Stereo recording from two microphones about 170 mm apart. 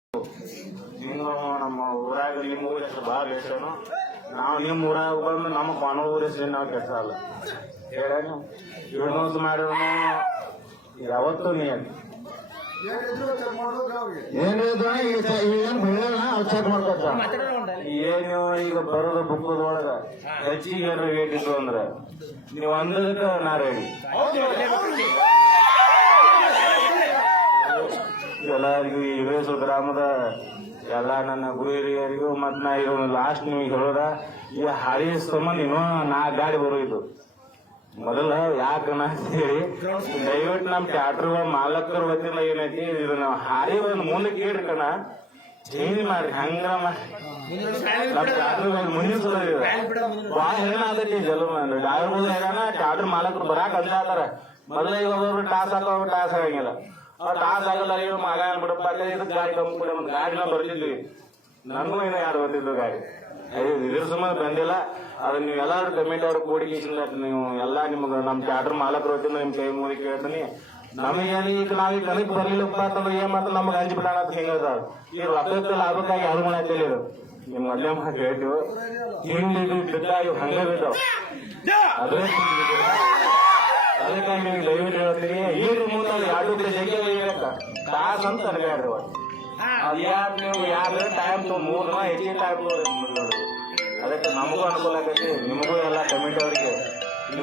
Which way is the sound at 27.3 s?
30° left (ahead or behind).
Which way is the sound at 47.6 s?
70° left (ahead or behind).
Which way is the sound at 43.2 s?
Centre (ahead or behind).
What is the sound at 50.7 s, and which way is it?
A man's voice, centre (ahead or behind).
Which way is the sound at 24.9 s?
25° left (ahead or behind).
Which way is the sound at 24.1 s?
50° left (ahead or behind).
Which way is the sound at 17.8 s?
20° left (ahead or behind).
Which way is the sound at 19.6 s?
20° left (ahead or behind).